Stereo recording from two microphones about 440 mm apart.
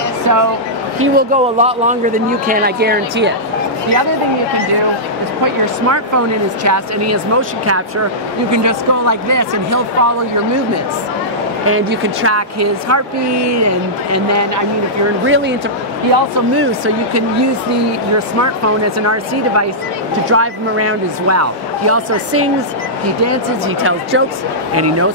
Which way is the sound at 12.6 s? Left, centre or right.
Right.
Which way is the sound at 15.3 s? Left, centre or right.
Right.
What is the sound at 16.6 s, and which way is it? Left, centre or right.
Speech, right.